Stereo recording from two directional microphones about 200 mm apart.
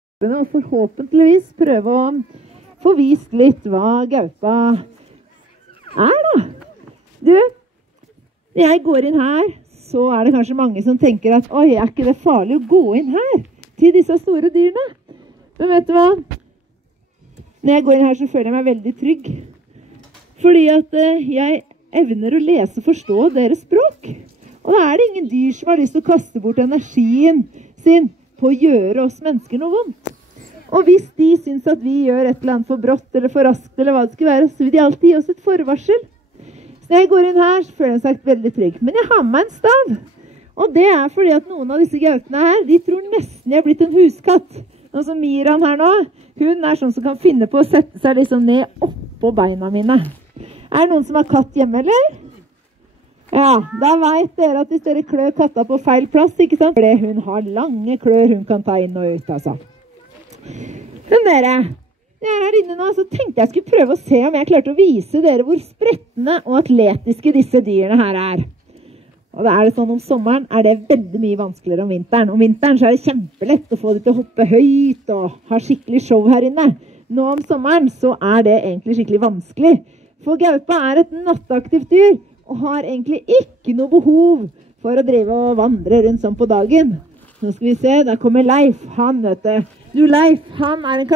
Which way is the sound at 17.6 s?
35° right (ahead or behind).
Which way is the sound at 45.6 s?
30° right (ahead or behind).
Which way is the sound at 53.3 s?
30° right (ahead or behind).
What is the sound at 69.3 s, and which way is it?
A woman's voice, 30° right (ahead or behind).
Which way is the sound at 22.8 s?
35° right (ahead or behind).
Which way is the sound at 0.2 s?
45° right (ahead or behind).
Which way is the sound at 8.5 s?
35° right (ahead or behind).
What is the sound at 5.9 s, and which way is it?
Speech, 35° right (ahead or behind).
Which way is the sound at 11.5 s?
25° right (ahead or behind).